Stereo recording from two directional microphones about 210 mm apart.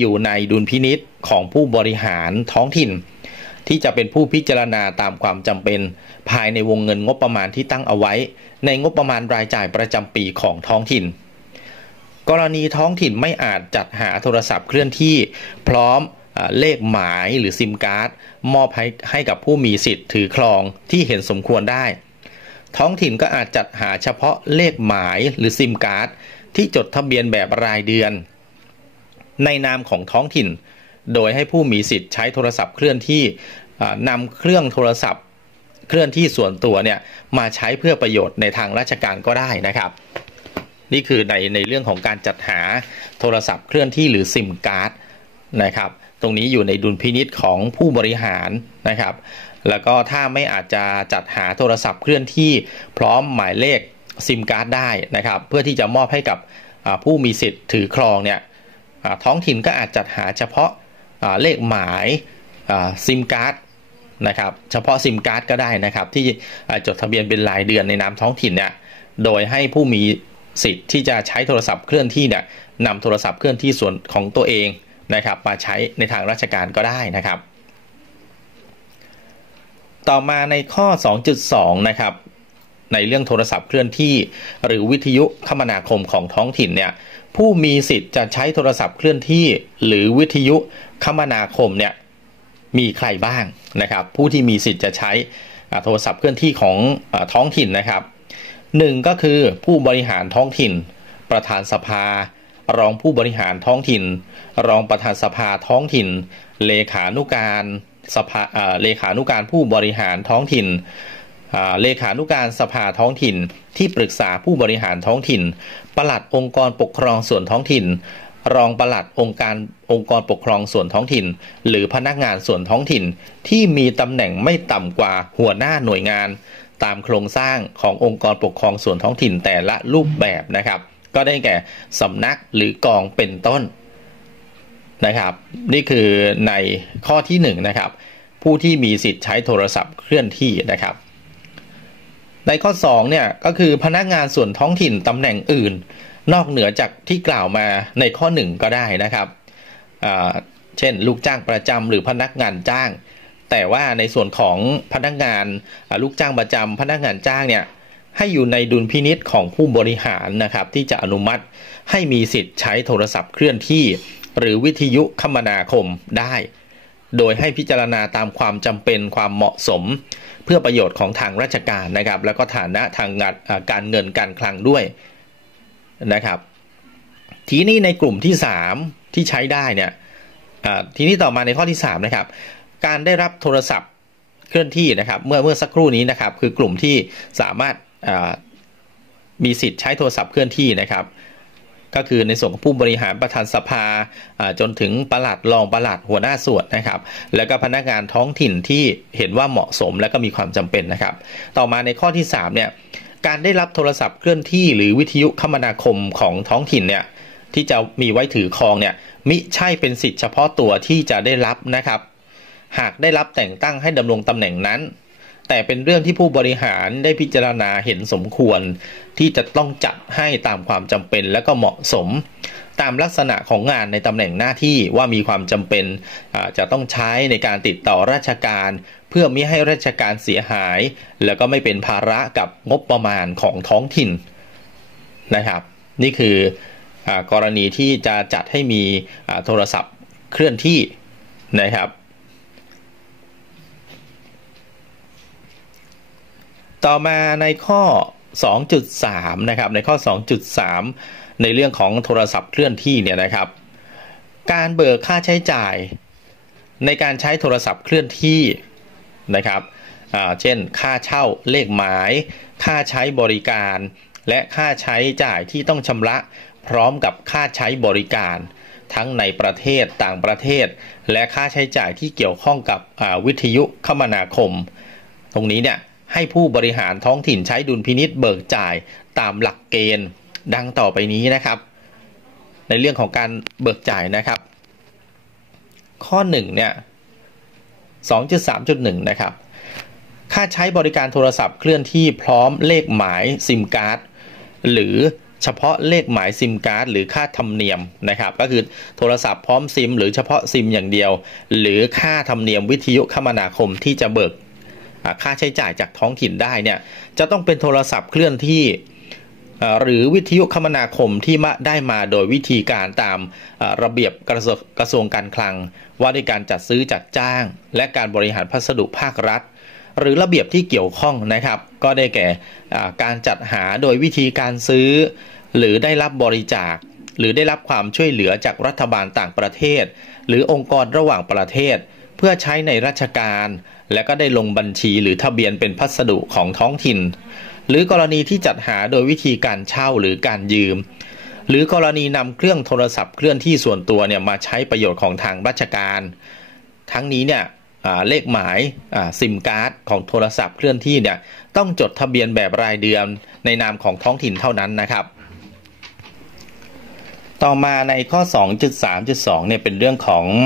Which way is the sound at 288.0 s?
30° left (ahead or behind).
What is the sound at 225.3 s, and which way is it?
Speech, 40° left (ahead or behind).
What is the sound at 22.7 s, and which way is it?
Speech, 45° left (ahead or behind).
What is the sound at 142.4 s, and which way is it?
Speech, 40° left (ahead or behind).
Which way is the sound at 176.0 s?
40° left (ahead or behind).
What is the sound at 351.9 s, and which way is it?
Speech, 40° left (ahead or behind).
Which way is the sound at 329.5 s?
45° left (ahead or behind).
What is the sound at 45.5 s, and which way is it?
Speech, 40° left (ahead or behind).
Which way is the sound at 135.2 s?
40° left (ahead or behind).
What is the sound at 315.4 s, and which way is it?
Speech, 40° left (ahead or behind).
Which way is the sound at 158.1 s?
40° left (ahead or behind).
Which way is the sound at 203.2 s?
40° left (ahead or behind).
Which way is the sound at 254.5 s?
40° left (ahead or behind).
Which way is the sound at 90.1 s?
40° left (ahead or behind).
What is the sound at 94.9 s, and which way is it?
Speech, 35° left (ahead or behind).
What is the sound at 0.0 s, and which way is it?
Speech, 40° left (ahead or behind).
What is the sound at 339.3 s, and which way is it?
Speech, 35° left (ahead or behind).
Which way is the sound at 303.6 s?
50° left (ahead or behind).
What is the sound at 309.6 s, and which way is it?
Speech, 40° left (ahead or behind).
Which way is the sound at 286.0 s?
25° left (ahead or behind).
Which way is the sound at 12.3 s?
45° left (ahead or behind).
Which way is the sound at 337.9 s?
45° left (ahead or behind).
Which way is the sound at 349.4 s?
30° left (ahead or behind).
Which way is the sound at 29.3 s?
45° left (ahead or behind).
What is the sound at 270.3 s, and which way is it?
Speech, 45° left (ahead or behind).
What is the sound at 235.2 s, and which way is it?
Speech, 40° left (ahead or behind).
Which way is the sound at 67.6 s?
45° left (ahead or behind).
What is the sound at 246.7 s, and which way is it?
Speech, 40° left (ahead or behind).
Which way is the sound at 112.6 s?
40° left (ahead or behind).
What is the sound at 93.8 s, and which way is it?
Speech, 25° left (ahead or behind).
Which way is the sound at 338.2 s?
30° left (ahead or behind).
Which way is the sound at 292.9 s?
30° left (ahead or behind).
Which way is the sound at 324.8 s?
40° left (ahead or behind).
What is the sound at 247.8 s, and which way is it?
Speech, 45° left (ahead or behind).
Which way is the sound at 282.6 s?
40° left (ahead or behind).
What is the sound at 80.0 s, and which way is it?
Speech, 40° left (ahead or behind).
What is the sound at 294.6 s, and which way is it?
Speech, 40° left (ahead or behind).